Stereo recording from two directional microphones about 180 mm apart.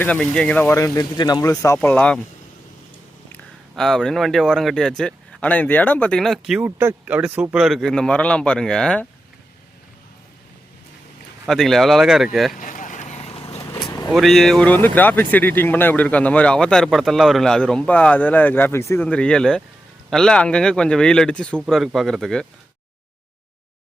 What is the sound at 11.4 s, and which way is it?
Speech, centre (ahead or behind).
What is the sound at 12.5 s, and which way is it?
Vehicle, 45° left (ahead or behind).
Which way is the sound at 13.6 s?
20° left (ahead or behind).